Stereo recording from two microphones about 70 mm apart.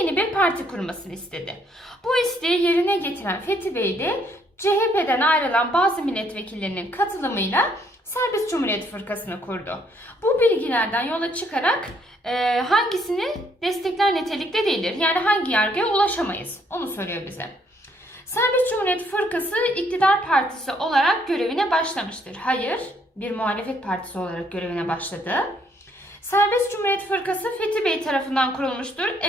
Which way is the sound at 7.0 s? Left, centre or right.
Left.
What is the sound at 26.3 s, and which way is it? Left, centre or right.
A woman's voice, left.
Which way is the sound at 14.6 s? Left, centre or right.
Centre.